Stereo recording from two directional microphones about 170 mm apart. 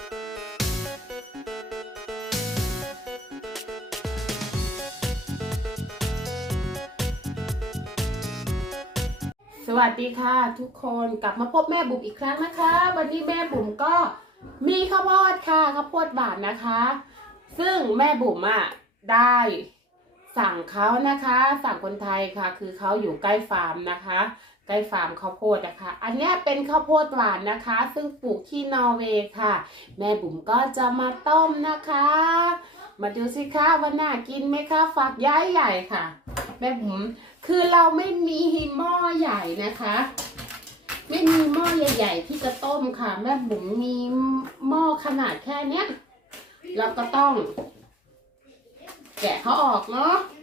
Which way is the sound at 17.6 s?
30° right (ahead or behind).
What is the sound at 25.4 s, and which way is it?
A woman's voice, 25° right (ahead or behind).